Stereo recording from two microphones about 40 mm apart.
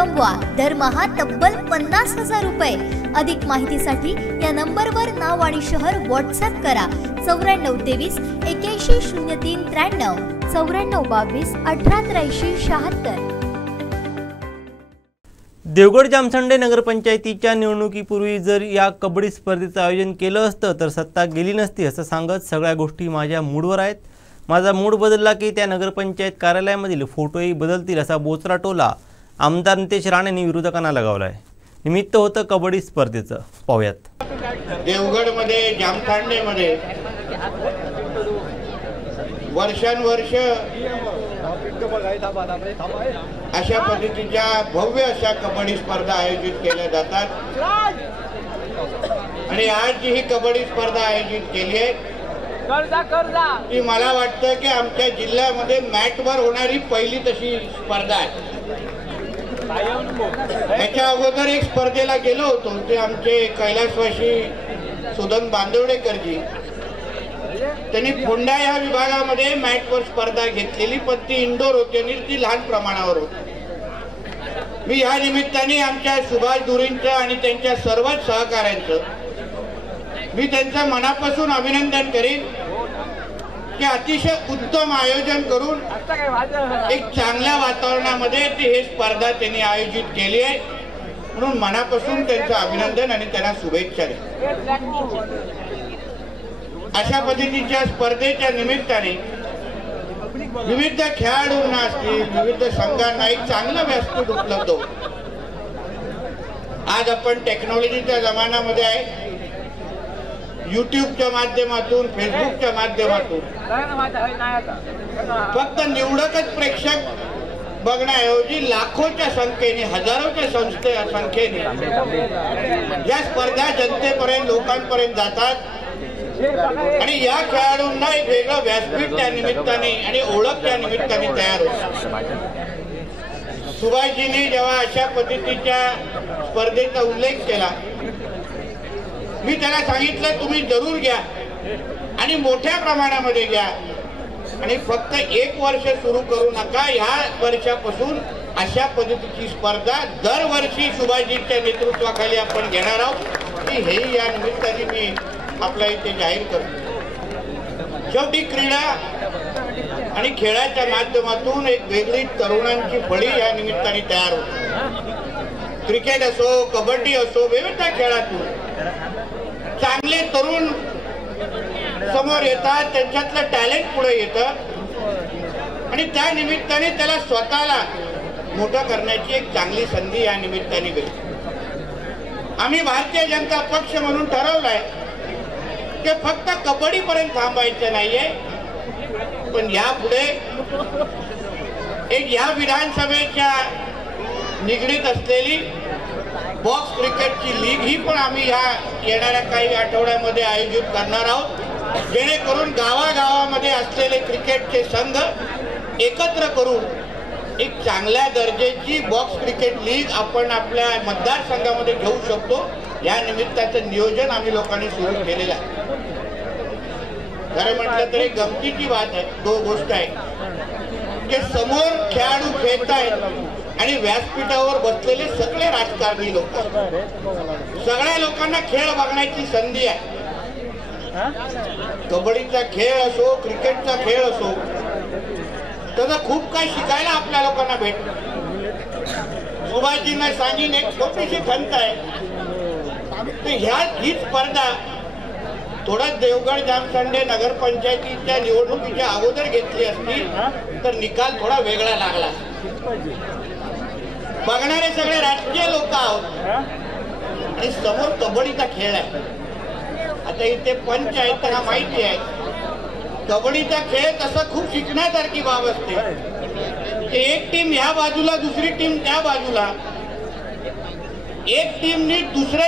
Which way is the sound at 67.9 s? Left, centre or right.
Centre.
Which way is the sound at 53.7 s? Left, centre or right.
Centre.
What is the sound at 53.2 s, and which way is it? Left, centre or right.
A man's voice, left.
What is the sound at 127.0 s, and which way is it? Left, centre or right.
A man's voice, centre.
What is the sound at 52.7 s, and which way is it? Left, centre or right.
Speech, left.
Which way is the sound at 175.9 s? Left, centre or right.
Centre.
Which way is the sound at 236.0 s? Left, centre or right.
Centre.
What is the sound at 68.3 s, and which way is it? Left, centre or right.
A man's voice, centre.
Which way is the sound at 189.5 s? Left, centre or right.
Centre.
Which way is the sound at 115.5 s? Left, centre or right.
Centre.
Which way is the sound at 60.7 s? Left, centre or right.
Centre.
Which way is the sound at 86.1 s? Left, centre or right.
Left.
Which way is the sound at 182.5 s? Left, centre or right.
Centre.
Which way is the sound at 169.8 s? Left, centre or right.
Centre.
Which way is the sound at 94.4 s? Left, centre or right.
Left.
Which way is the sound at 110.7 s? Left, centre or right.
Centre.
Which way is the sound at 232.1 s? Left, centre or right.
Centre.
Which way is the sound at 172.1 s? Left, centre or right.
Centre.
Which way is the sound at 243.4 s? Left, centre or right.
Centre.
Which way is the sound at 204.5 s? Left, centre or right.
Centre.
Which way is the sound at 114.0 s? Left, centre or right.
Left.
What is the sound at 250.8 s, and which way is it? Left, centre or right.
A man's voice, centre.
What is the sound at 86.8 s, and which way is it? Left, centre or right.
A man's voice, centre.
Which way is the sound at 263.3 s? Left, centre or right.
Centre.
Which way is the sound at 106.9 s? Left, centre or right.
Centre.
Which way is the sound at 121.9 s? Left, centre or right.
Left.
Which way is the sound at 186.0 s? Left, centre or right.
Centre.